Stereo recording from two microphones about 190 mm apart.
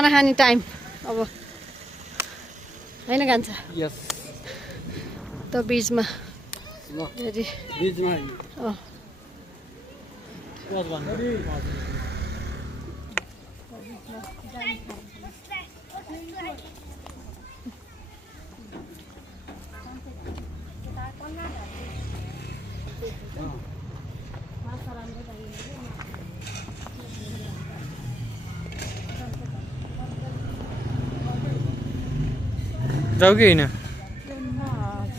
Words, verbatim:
खाना खाने टाइम अब हैन गान्छ यस त बीचमा रेडी बीचमा अ वाज वन जाऊ कि हैन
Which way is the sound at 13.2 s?
10° left (ahead or behind).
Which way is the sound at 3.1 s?
5° right (ahead or behind).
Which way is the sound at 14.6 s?
65° left (ahead or behind).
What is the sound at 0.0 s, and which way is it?
Speech, centre (ahead or behind).